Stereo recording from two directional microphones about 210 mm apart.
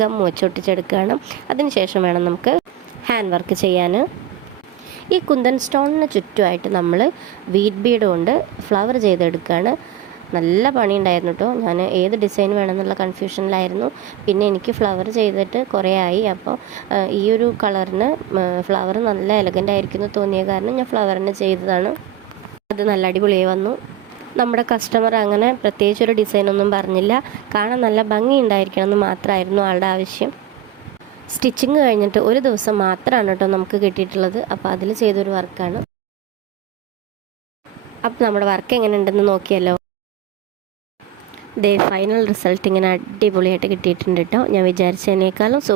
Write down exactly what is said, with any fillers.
മുറിച്ചൊട്ടിച്ചെടുക്കുകയാണ്. അതിനുശേഷം വേണം നമുക്ക് ഹാൻഡ് വർക്ക് ചെയ്യാൻ. ഈ കുന്തൻ സ്റ്റോണിന് ചുറ്റുമായിട്ട് നമ്മൾ വീറ്റ് ബീഡ് കൊണ്ട് ഫ്ലവർ ചെയ്തെടുക്കുകയാണ്. നല്ല പണി ഉണ്ടായിരുന്നു കേട്ടോ. ഞാൻ ഏത് ഡിസൈൻ വേണമെന്നുള്ള കൺഫ്യൂഷനിലായിരുന്നു. പിന്നെ എനിക്ക് ഫ്ലവർ ചെയ്തിട്ട് കുറേ ആയി. അപ്പോൾ ഈ ഒരു കളറിന് ഫ്ലവർ നല്ല എലഗൻ്റ് ആയിരിക്കുന്നു തോന്നിയ കാരണം ഞാൻ ഫ്ലവറിന് ചെയ്തതാണ്. അത് നല്ല അടിപൊളിയായി വന്നു. നമ്മുടെ കസ്റ്റമർ അങ്ങനെ പ്രത്യേകിച്ചൊരു ഡിസൈനൊന്നും പറഞ്ഞില്ല. കാണാൻ നല്ല ഭംഗി ഉണ്ടായിരിക്കണം എന്ന് മാത്രമായിരുന്നു ആളുടെ ആവശ്യം. സ്റ്റിച്ചിങ് കഴിഞ്ഞിട്ട് ഒരു ദിവസം മാത്രമാണ് കേട്ടോ നമുക്ക് കിട്ടിയിട്ടുള്ളത്. അപ്പോൾ അതിൽ ചെയ്തൊരു വർക്കാണ്. അപ്പോൾ നമ്മുടെ വർക്ക് എങ്ങനെ ഉണ്ടെന്ന് നോക്കിയല്ലോ. ദേ ഫൈനൽ റിസൾട്ട് ഇങ്ങനെ അടിപൊളിയായിട്ട് കിട്ടിയിട്ടുണ്ട് കേട്ടോ. ഞാൻ വിചാരിച്ചതിനേക്കാളും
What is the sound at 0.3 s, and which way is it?
A woman's voice, 40° right (ahead or behind).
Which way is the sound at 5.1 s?
40° right (ahead or behind).